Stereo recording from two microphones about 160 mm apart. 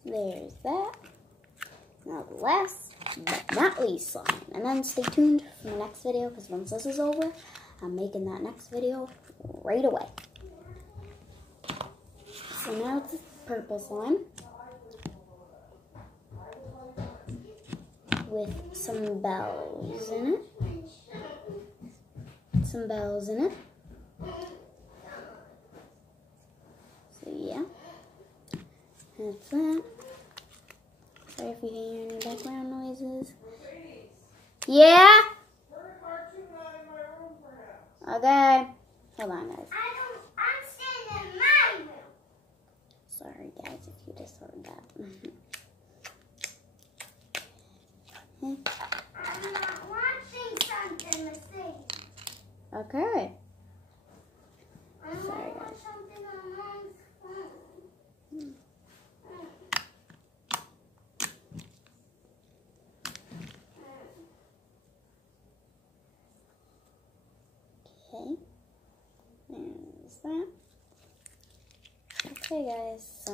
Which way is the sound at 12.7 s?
Centre (ahead or behind).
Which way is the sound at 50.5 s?
30° right (ahead or behind).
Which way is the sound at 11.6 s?
35° right (ahead or behind).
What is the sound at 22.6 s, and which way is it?
A woman's voice, 5° left (ahead or behind).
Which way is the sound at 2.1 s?
10° right (ahead or behind).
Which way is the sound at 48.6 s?
20° right (ahead or behind).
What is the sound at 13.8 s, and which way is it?
Speech, 5° left (ahead or behind).